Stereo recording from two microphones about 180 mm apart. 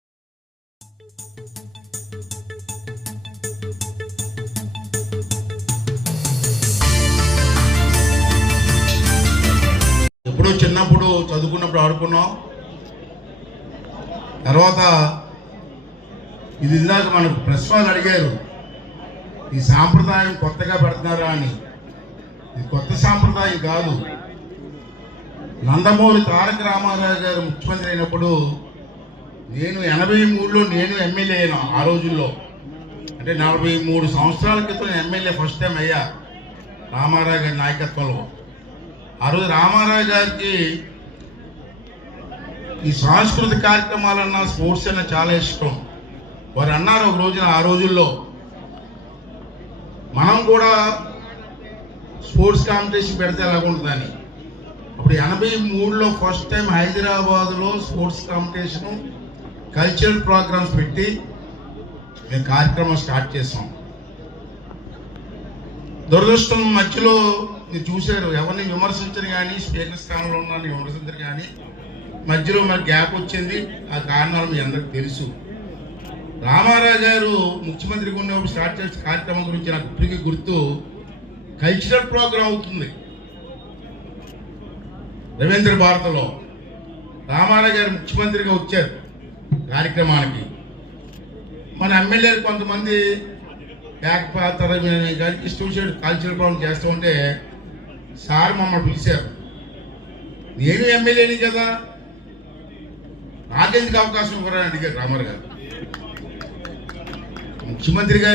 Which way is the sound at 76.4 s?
65° right (ahead or behind).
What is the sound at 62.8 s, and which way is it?
A man's voice, 75° right (ahead or behind).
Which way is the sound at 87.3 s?
70° right (ahead or behind).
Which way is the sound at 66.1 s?
90° right.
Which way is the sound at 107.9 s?
80° right.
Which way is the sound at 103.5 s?
70° right (ahead or behind).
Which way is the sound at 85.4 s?
65° right (ahead or behind).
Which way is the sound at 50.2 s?
90° right.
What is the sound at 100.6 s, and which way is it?
A man's voice, 65° right (ahead or behind).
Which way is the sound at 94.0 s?
70° right (ahead or behind).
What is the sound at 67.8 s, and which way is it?
A man's voice, 90° right.